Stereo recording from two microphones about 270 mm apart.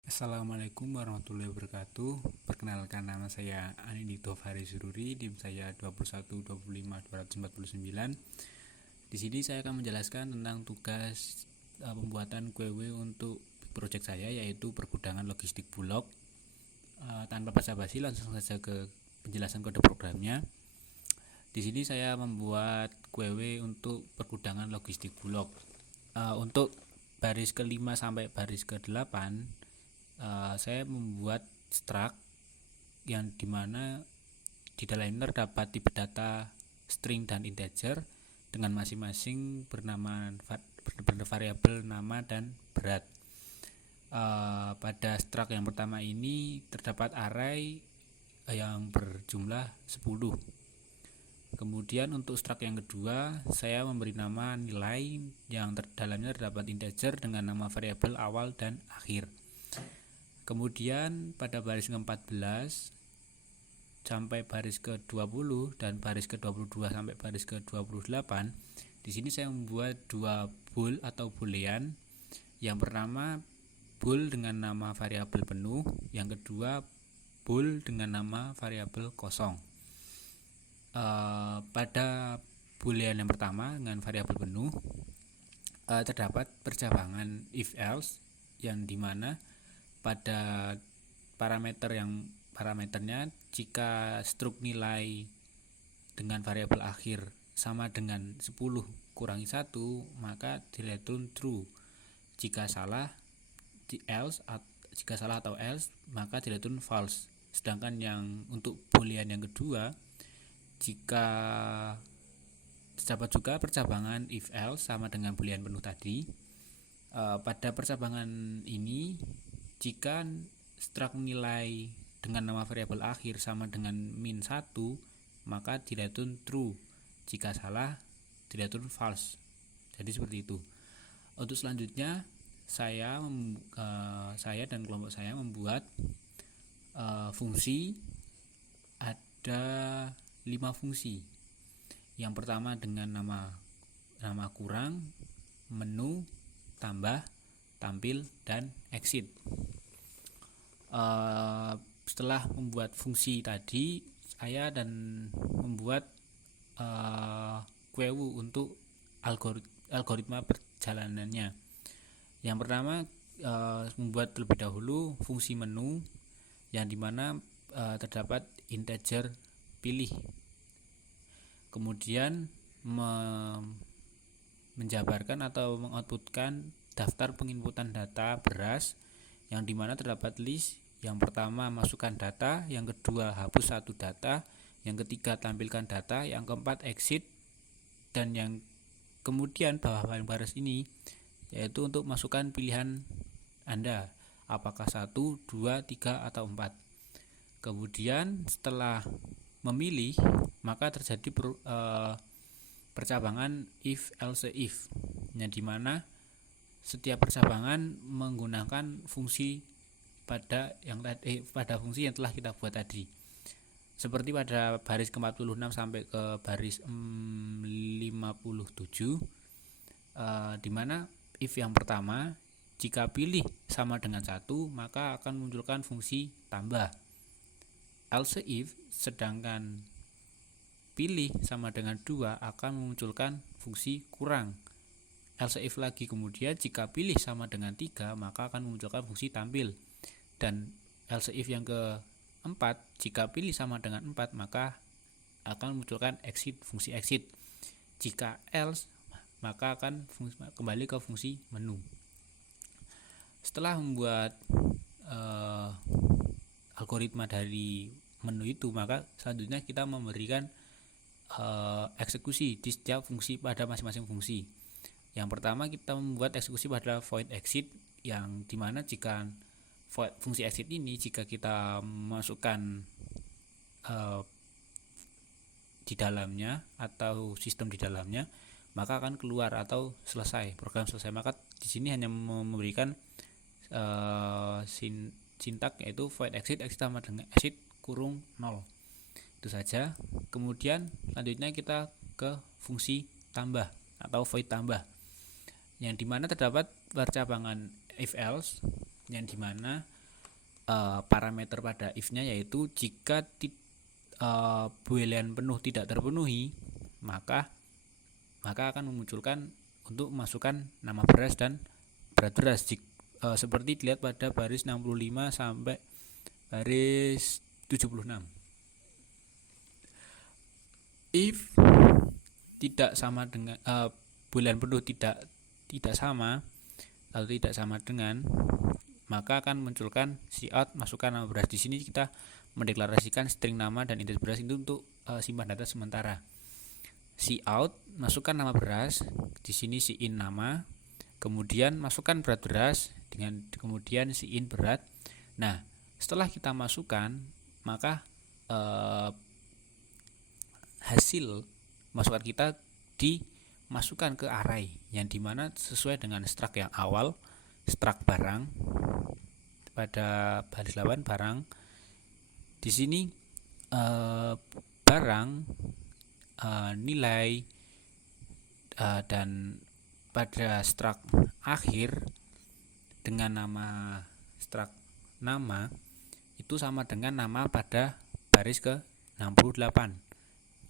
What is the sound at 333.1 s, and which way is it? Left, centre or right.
Speech, right.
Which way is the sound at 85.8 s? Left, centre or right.
Right.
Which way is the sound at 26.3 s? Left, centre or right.
Right.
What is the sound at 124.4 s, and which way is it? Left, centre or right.
Speech, right.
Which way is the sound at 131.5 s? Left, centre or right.
Right.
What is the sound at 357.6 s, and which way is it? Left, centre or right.
Speech, right.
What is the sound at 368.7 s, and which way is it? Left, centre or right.
Speech, right.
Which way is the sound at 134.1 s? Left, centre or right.
Right.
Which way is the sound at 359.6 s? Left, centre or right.
Right.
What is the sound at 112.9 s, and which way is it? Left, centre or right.
Speech, right.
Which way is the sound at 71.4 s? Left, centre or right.
Right.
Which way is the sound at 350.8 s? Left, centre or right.
Right.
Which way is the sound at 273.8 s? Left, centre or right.
Right.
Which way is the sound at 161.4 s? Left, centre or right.
Right.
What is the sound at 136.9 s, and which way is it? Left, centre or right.
Speech, right.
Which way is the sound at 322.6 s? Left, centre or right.
Right.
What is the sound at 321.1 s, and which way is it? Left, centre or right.
Speech, right.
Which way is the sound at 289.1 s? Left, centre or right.
Right.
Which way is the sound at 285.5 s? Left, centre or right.
Right.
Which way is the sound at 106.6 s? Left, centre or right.
Right.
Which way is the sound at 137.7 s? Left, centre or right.
Right.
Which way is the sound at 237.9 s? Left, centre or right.
Right.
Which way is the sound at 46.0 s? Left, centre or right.
Right.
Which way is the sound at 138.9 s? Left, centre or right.
Right.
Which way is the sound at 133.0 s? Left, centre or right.
Right.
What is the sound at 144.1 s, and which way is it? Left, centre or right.
Speech, right.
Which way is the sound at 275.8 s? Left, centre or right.
Right.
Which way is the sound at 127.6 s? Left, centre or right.
Right.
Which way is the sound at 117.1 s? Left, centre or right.
Right.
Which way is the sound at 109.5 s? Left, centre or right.
Right.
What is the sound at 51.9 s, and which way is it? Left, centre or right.
Speech, right.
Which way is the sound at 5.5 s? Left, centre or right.
Right.